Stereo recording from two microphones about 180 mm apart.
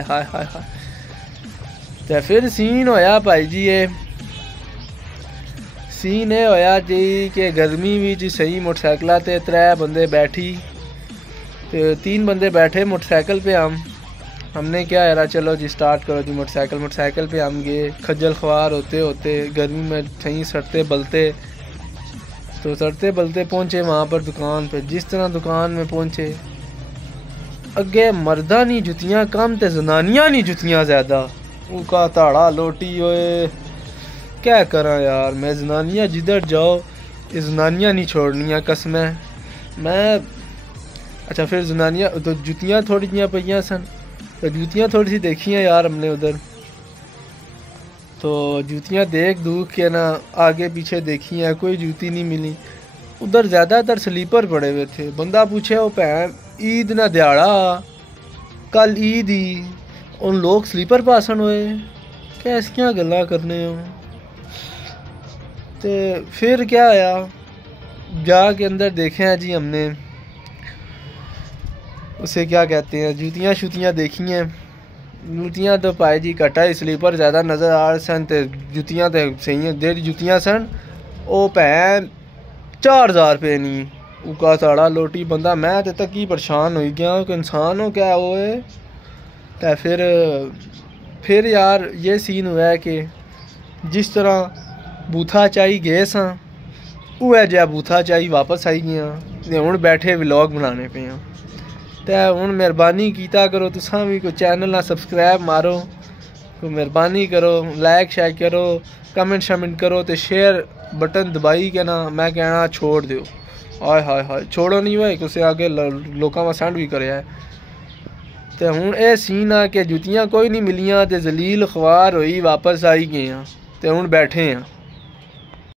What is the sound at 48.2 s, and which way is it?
Speech, 20° left (ahead or behind).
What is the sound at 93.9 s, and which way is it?
Speech, 20° left (ahead or behind).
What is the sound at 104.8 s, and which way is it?
Speech, 10° left (ahead or behind).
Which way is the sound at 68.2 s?
10° left (ahead or behind).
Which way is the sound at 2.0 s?
15° left (ahead or behind).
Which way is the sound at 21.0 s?
10° left (ahead or behind).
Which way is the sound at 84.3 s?
15° left (ahead or behind).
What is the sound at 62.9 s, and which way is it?
Speech, 10° left (ahead or behind).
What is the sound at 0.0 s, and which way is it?
Speech, 5° left (ahead or behind).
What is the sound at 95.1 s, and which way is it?
Speech, 10° left (ahead or behind).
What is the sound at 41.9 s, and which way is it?
Speech, 15° left (ahead or behind).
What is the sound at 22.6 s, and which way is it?
Speech, 15° left (ahead or behind).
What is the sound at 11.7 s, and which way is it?
Speech, 15° left (ahead or behind).